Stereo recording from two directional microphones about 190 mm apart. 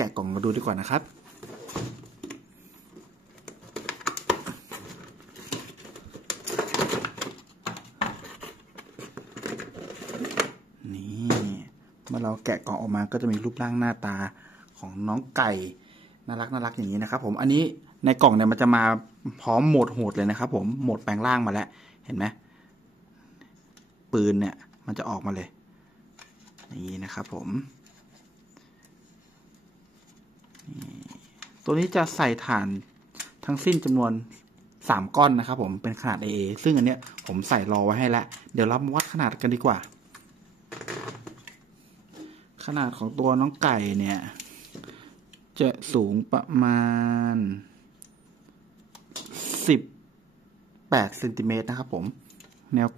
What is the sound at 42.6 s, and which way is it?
Speech, 30° right (ahead or behind).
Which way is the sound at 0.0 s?
25° right (ahead or behind).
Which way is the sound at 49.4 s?
40° right (ahead or behind).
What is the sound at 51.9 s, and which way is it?
Speech, 30° right (ahead or behind).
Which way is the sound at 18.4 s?
15° right (ahead or behind).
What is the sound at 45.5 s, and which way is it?
Speech, 35° right (ahead or behind).